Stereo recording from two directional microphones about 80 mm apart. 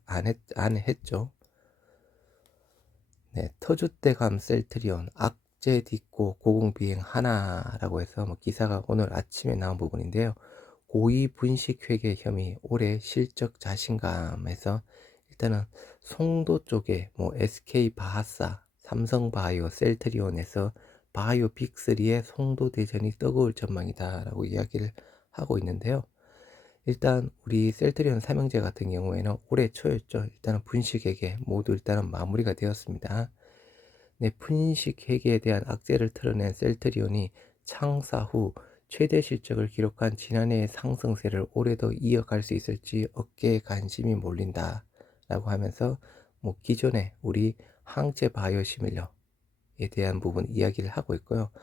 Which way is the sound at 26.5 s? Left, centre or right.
Left.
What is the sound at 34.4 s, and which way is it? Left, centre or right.
Speech, left.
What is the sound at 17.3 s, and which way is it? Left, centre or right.
Speech, left.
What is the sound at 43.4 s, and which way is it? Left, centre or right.
Speech, left.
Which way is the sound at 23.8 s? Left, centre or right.
Left.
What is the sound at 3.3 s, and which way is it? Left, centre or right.
Speech, left.